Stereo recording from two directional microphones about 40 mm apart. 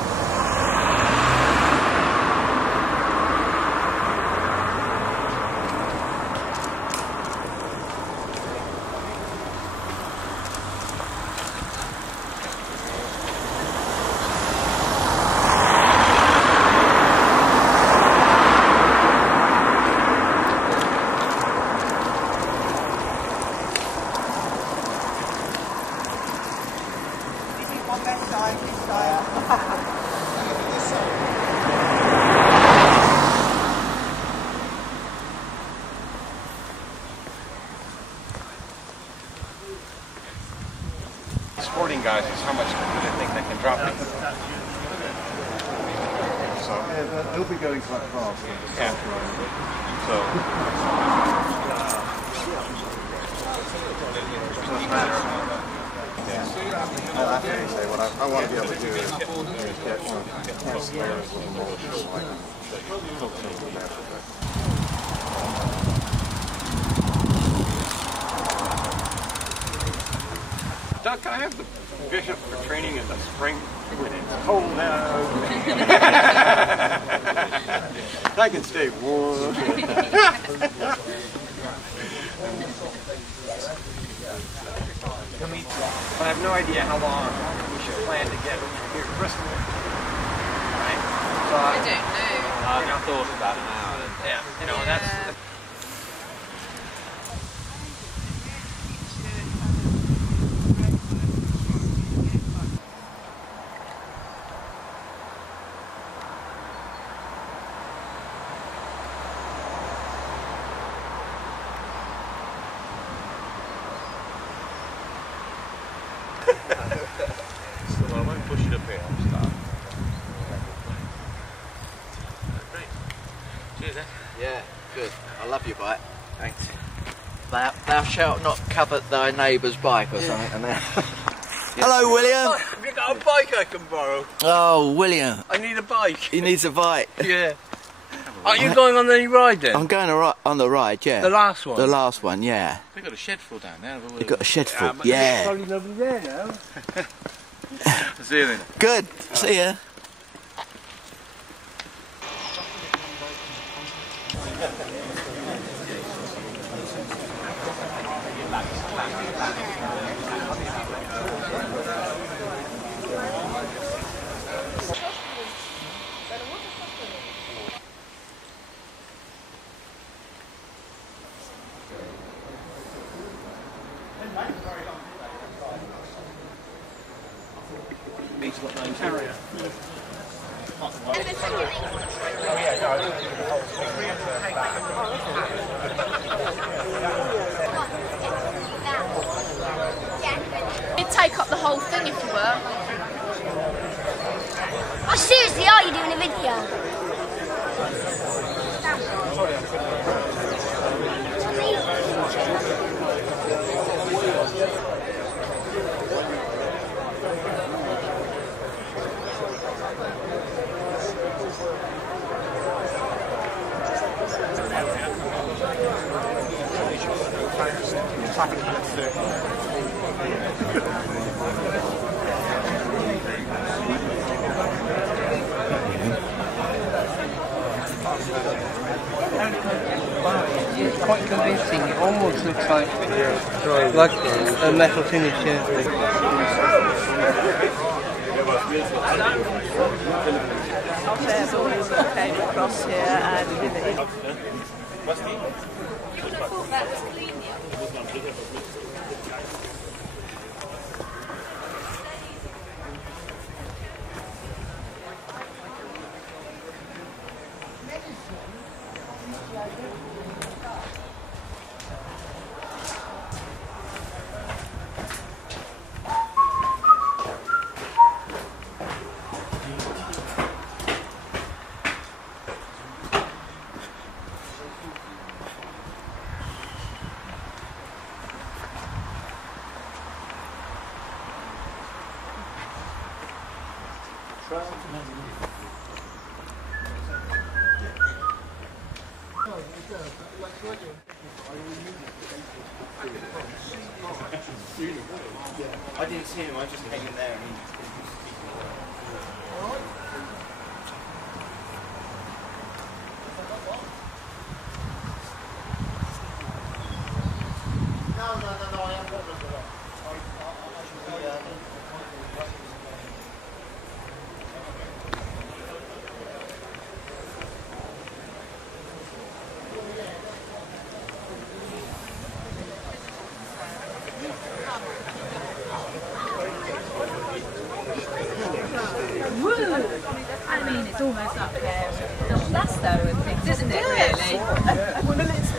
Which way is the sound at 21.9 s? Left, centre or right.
Centre.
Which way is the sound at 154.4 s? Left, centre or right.
Centre.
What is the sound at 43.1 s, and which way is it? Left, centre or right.
Vehicle, centre.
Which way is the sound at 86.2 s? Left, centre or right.
Centre.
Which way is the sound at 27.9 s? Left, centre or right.
Left.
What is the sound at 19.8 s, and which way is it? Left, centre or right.
Vehicle, left.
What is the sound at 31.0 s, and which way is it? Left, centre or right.
Speech, left.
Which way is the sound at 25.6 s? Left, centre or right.
Centre.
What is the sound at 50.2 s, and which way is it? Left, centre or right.
Speech, centre.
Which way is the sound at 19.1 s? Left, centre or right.
Left.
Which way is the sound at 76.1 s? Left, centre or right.
Centre.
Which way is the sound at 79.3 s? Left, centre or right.
Centre.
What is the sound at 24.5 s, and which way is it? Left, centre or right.
Rain, centre.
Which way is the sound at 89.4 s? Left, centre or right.
Centre.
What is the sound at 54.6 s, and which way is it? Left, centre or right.
A man's voice, centre.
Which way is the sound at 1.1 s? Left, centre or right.
Centre.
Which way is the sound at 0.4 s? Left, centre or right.
Right.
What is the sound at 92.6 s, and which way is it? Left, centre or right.
Speech, centre.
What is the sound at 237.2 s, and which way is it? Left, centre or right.
Speech, centre.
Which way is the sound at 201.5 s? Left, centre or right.
Centre.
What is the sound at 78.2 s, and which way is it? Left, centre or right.
Speech, centre.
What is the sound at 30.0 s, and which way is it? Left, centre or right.
Vehicle, centre.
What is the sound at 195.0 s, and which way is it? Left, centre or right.
Chatter, centre.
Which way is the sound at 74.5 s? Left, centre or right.
Centre.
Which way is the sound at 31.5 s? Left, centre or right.
Left.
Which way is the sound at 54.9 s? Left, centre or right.
Right.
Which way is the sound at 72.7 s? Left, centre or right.
Left.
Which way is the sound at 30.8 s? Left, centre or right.
Centre.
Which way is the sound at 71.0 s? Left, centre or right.
Left.